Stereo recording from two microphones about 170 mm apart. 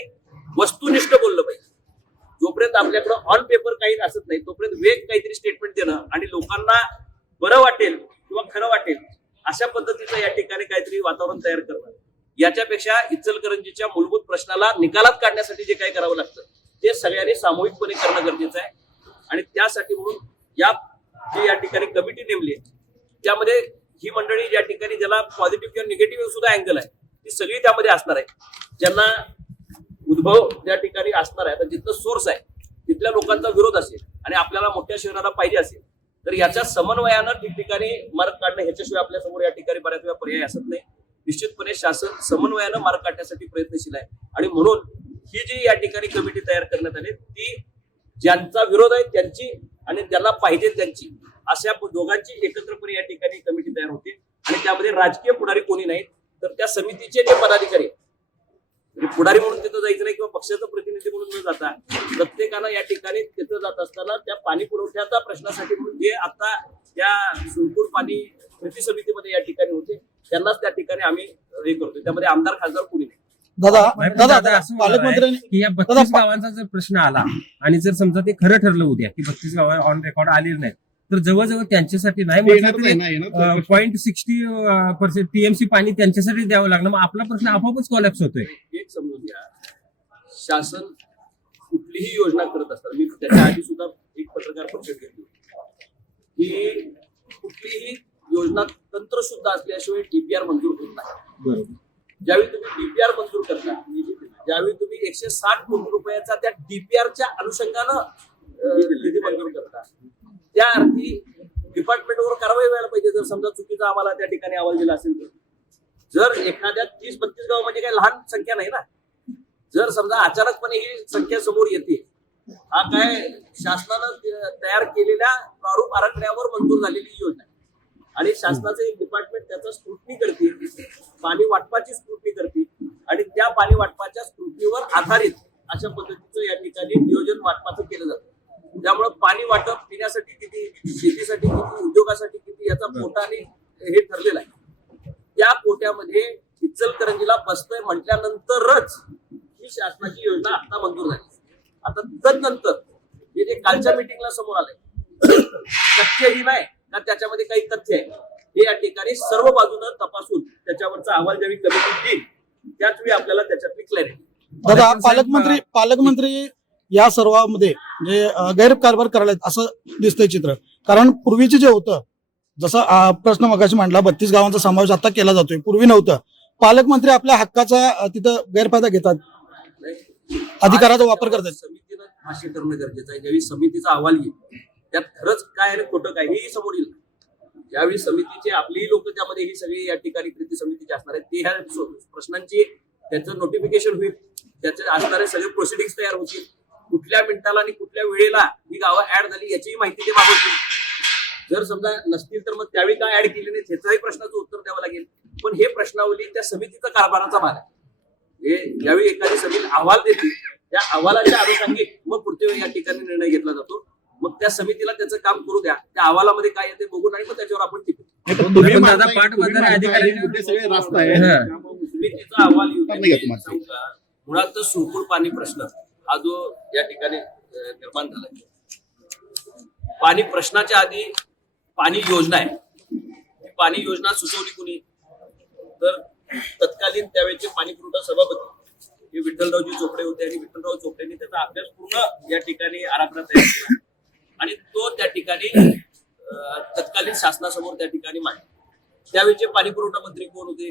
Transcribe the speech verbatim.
वस्तुनिष्ठ बोललं पाहिजे. जोपर्यंत आपल्याकडं ऑन पेपर काही असत नाही तोपर्यंत वेग काहीतरी स्टेटमेंट देणं आणि लोकांना बरं वाटेल किंवा खरं वाटेल अशा पद्धतीचं या ठिकाणी काहीतरी वातावरण तयार करणं, याच्यापेक्षा इचलकरंजीच्या मूलभूत प्रश्नाला निकालात काढण्यासाठी जे काही करावं लागतं ते सगळ्यांनी सामूहिकपणे करणं गरजेचं आहे. आणि त्यासाठी म्हणून या जे या ठिकाणी कमिटी नेमली आहे त्यामध्ये ही मंडळी ज्या ठिकाणी ज्याला पॉझिटिव्ह किंवा निगेटिव्ह सुद्धा अँगल आहे ती सगळी त्यामध्ये असणार आहे. ज्यांना उद्भव त्या ठिकाणी असणार आहे तर जिथं सोर्स आहे तिथल्या लोकांचा विरोध असेल आणि आपल्याला मोठ्या शहराला पाहिजे असेल तर याच्या समन्वयानं ठिकठिकाणी मार्ग काढणं ह्याच्याशिवाय आपल्या समोर या ठिकाणी बऱ्याच वेळा पर्याय असत नाही. निश्चितपणे शासन समन्वयानं मार्ग काढण्यासाठी प्रयत्नशील आहे आणि म्हणून ही जी या ठिकाणी कमिटी तयार करण्यात आली ती ज्यांचा विरोध आहे त्यांची आणि ज्यांना पाहिजे त्यांची अशा दोघांची एकत्रपणे या ठिकाणी कमिटी तयार होते आणि त्यामध्ये राजकीय पुढारी कोणी नाहीत. तर त्या समितीचे जे पदाधिकारी पुढारी म्हणून तिथं जायचं नाही किंवा पक्षाचं प्रतिनिधी म्हणून न जाता प्रत्येकानं या ठिकाणी तिथं जात असताना त्या पाणी पुरवठ्याच्या प्रश्नासाठी म्हणून जे आता त्या सुरपूर पाणी कृती समितीमध्ये या ठिकाणी होते त्यांनाच त्या ठिकाणी आम्ही हे करतोय. त्यामध्ये आमदार खासदार कोणी नाही. दादा दादा पालकमंत्र्यांनी या बत्तीस गावांचा जर प्रश्न आला आणि जर समजा ते खरं ठरलं उद्या की बत्तीस गाव ऑन रेकॉर्ड आलेले नाहीत तर जवळजवळ त्यांच्यासाठी नाही म्हटलं पॉईंट सिक्स्टी पर्सेंट टीएमसी पाणी त्यांच्यासाठी द्यावं लागणार. मग आपला प्रश्न आपोआपच कॉलॅप्स होतोय. एक समजून घ्या, शासन कुठलीही योजना करत असतात, मी त्याच्या आधी सुद्धा एक पत्रकार परिषद घेतली की कुठलीही योजना तंत्रशुद्ध असल्याशिवाय डीपीआर मंजूर होत नाही. ज्यावेळी तुम्ही डीपीआर मंजूर करता ज्यावेळी तुम्ही एकशे साठ कोटी रुपयाचा त्या डीपीआरच्या अनुषंगानं निधी मंजूर करता त्या अर्थी डिपार्टमेंटवर कारवाई व्हायला पाहिजे. जर समजा चुकीचा आम्हाला त्या ठिकाणी अहवाल दिला असेल तर जर एखाद्या तीस बत्तीस गाव म्हणजे काही लहान संख्या नाही ना, जर समजा अचानकपणे ही संख्या समोर येते हा काय शासनानं तयार केलेल्या प्रारूप आराखड्यावर मंजूर झालेली योजना आणि शासनाचं एक डिपार्टमेंट त्याचा स्क्रुटनी करते, पाणी वाटपाची स्क्रुटनी करते आणि त्या पाणी वाटपाच्या स्क्रुटनीवर आधारित अशा पद्धतीचं या ठिकाणी नियोजन वाटपाचं केलं जातं. त्यामुळे पाणी वाटप पिण्यासाठी किती, शेतीसाठी किती, उद्योगासाठी किती याचा कोटाने हे ठरलेलं आहे. त्या कोट्यामध्ये इचलकरंजीला बसतंय म्हटल्यानंतरच ही शासनाची योजना आता मंजूर झाली. आता तदनंतर हे जे कालच्या मिटिंगला समोर आलंय तथ्यही नाही ना त्याच्यामध्ये काही तथ्य आहे हे या ठिकाणी सर्व बाजूनं तपासून त्याच्यावरचा अहवाल ज्यावेळी कमिटी देईल त्याच वेळी आपल्याला त्याच्यातली क्लॅरिटी. दादा पालकमंत्री पालकमंत्री या सर्वांमध्ये जे गैरकारभार करायला असं दिसतंय चित्र. कारण पूर्वीचे जे होतं जसं प्रश्न मगाशी मांडला बत्तीस गावांचा समावेश आता केला जातोय, पूर्वी नव्हतं. पालकमंत्री आपल्या हक्काचा तिथं गैरफायदा घेतात, अधिकाराचा वापर करतात. समितीनं भाष्य करणं गरजेचं आहे. ज्यावेळी समितीचा अहवाल येईल त्यात खरंच काय आणि खोटं काय हेही समोर येईल. ज्यावेळी समितीचे आपलीही लोक त्यामध्ये ही सगळी या ठिकाणी कृती समितीचे असणार आहेत ते ह्या प्रश्नांची त्याचं नोटिफिकेशन होईल, त्याचे असणारे सगळे प्रोसिडिंग्स तयार होतील, कुठल्या मिनिटाला आणि कुठल्या वेळेला ही गावं ऍड झाली याचीही माहिती ते मागवतील. जर समजा नसतील तर मग त्यावेळी काय ऍड केली नाही त्याच्याही प्रश्नाचं उत्तर द्यावं लागेल. पण हे प्रश्नावली त्या समितीचा कारभाराचा भाग आहे. हे ज्यावेळी एखादी समिती अहवाल देते त्या अहवालाच्या अनुषंगिक मग पुढच्या वेळी या ठिकाणी निर्णय घेतला जातो. मग त्या समितीला त्याचं काम करू द्या, त्या अहवालामध्ये काय येते बघून आणि मग त्याच्यावर आपण टिकू. समितीचा अहवाल मुळात तर सुरपूर पाणी प्रश्न हा जो या ठिकाणी निर्माण झाला, पाणी प्रश्नाच्या आधी पाणी योजना आहे. पाणी योजना सुचवली कुणी तर तत्कालीन त्यावेळेचे पाणी पुरवठा सभापती हे विठ्ठलरावजी चोपडे होते आणि विठ्ठलराव चोपडेंनी त्याचा अभ्यास पूर्ण या ठिकाणी आराखडा तयार केला आणि तो त्या ठिकाणी तत्कालीन शासनासमोर त्या ठिकाणी मांडला. त्यावेळेचे पाणी पुरवठा मंत्री कोण होते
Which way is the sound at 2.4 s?
Centre (ahead or behind).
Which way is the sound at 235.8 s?
Centre (ahead or behind).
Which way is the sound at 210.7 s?
20° right (ahead or behind).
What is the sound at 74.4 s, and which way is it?
Speech, 75° right (ahead or behind).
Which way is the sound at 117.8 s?
20° right (ahead or behind).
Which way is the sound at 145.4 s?
20° right (ahead or behind).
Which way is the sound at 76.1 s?
90° right.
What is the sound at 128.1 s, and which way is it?
Speech, 20° right (ahead or behind).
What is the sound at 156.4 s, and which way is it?
Speech, 20° right (ahead or behind).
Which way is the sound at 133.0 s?
20° right (ahead or behind).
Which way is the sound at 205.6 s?
20° right (ahead or behind).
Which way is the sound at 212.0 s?
20° right (ahead or behind).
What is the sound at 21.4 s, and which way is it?
A man's voice, centre (ahead or behind).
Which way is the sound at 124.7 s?
15° right (ahead or behind).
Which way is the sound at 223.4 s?
5° left (ahead or behind).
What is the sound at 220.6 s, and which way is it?
Speech, 40° left (ahead or behind).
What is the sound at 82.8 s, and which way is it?
Speech, 35° left (ahead or behind).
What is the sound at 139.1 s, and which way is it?
A man's voice, 20° right (ahead or behind).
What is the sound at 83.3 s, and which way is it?
Speech, 70° right (ahead or behind).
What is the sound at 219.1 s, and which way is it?
A man's voice, 70° right (ahead or behind).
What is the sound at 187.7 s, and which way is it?
A man's voice, 20° right (ahead or behind).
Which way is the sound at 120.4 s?
20° right (ahead or behind).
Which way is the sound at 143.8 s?
20° right (ahead or behind).